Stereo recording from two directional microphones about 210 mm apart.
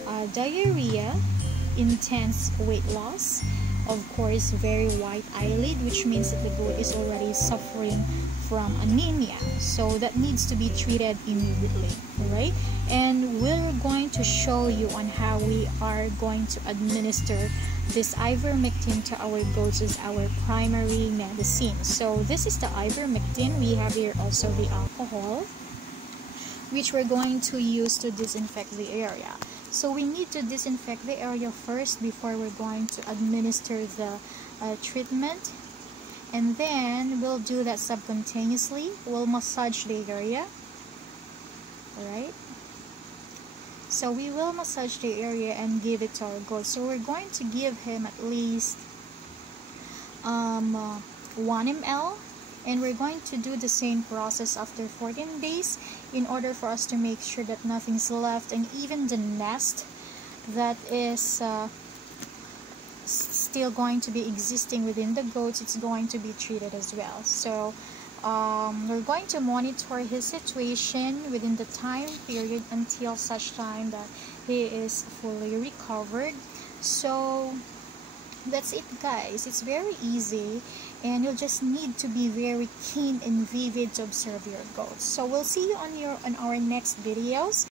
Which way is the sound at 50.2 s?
15° right (ahead or behind).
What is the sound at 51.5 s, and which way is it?
Speech, 15° right (ahead or behind).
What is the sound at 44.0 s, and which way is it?
Speech, 15° right (ahead or behind).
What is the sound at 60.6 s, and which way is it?
Speech, 15° right (ahead or behind).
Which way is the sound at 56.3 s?
15° right (ahead or behind).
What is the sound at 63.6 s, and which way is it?
Speech, 15° right (ahead or behind).